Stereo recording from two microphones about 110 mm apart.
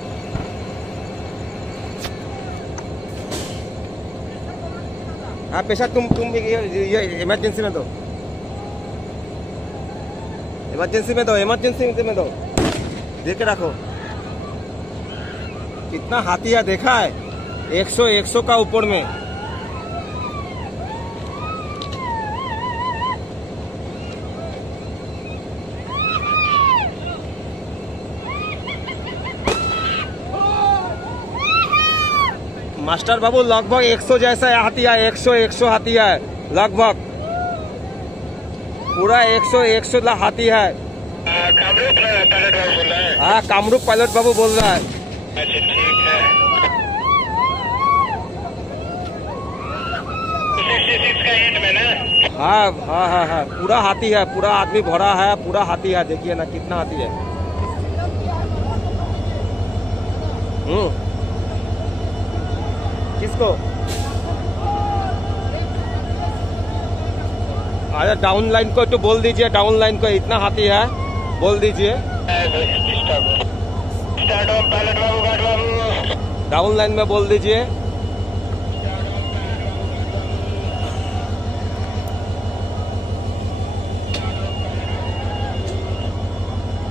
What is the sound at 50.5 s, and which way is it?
Speech, centre (ahead or behind).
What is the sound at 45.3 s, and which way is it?
Speech, 15° right (ahead or behind).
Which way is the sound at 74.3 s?
35° left (ahead or behind).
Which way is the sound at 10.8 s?
10° left (ahead or behind).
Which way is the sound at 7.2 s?
15° right (ahead or behind).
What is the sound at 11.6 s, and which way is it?
Speech, 30° left (ahead or behind).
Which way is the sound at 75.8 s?
5° left (ahead or behind).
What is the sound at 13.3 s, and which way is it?
Speech, 10° left (ahead or behind).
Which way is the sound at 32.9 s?
Centre (ahead or behind).